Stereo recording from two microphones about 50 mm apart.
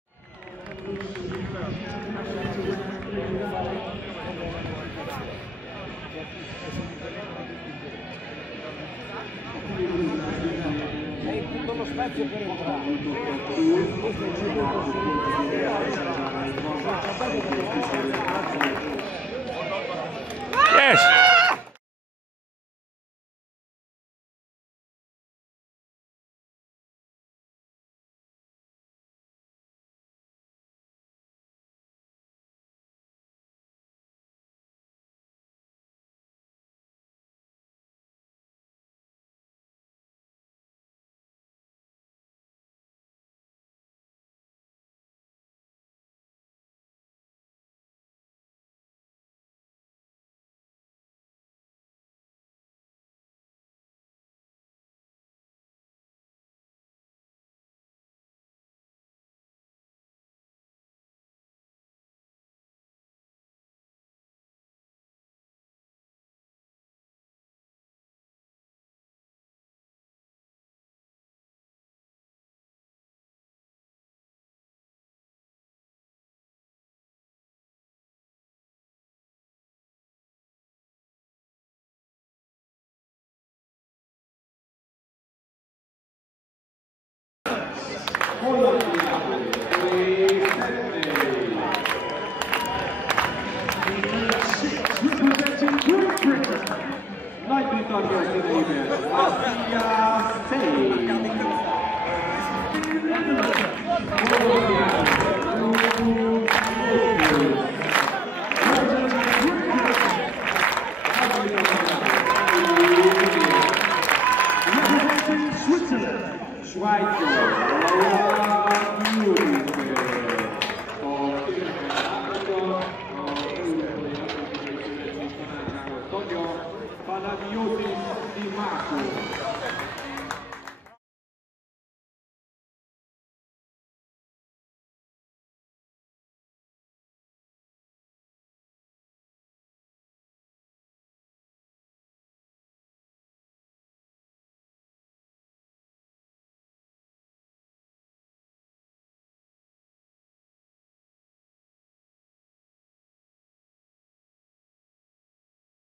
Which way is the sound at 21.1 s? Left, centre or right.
Right.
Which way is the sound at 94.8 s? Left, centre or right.
Right.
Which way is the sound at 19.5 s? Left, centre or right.
Centre.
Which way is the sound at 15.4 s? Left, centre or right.
Left.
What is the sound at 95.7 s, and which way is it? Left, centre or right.
Music, right.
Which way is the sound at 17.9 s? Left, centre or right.
Left.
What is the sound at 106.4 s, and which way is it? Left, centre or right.
Crowd, right.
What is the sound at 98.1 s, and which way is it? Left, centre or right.
Chatter, left.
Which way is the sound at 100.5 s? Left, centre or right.
Left.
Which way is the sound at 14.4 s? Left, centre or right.
Left.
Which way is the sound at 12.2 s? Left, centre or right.
Left.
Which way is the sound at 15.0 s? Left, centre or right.
Left.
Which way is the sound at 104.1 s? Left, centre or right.
Right.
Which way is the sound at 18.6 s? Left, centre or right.
Left.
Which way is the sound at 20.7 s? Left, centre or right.
Centre.